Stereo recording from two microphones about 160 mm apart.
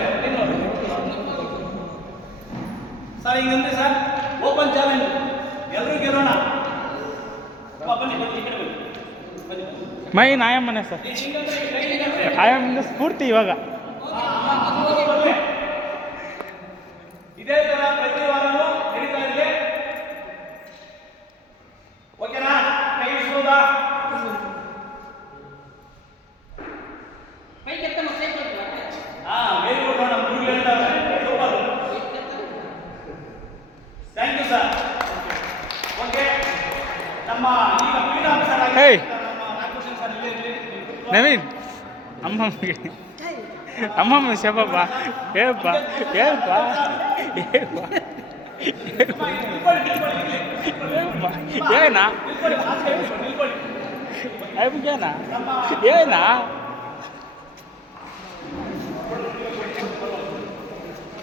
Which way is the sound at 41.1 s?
25° right (ahead or behind).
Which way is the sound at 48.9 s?
30° right (ahead or behind).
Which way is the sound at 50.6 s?
35° right (ahead or behind).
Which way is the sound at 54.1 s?
30° right (ahead or behind).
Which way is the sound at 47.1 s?
20° right (ahead or behind).